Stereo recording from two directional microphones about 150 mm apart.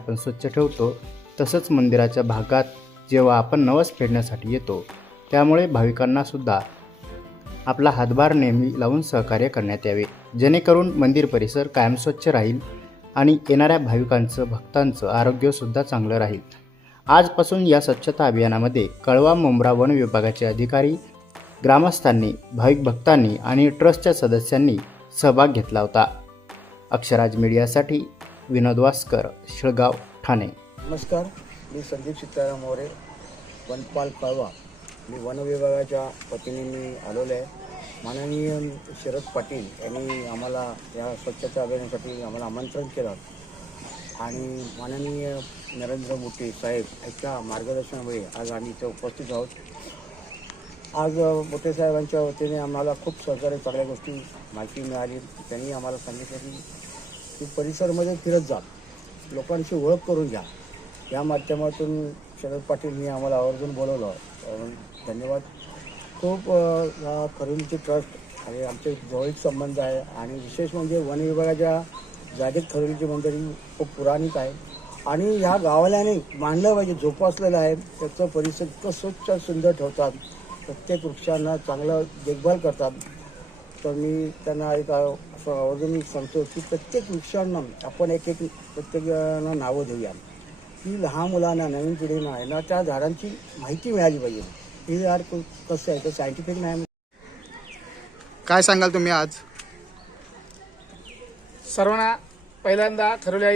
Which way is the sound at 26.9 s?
25° left (ahead or behind).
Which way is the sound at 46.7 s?
15° left (ahead or behind).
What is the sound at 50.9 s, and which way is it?
Speech, 15° left (ahead or behind).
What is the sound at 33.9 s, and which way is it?
Speech, 20° left (ahead or behind).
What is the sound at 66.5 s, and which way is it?
Speech, 15° left (ahead or behind).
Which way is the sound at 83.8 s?
15° left (ahead or behind).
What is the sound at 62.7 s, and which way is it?
Speech, 20° left (ahead or behind).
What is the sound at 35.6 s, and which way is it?
Speech, 15° left (ahead or behind).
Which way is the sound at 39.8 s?
40° left (ahead or behind).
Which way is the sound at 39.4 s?
20° left (ahead or behind).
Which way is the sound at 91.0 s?
20° left (ahead or behind).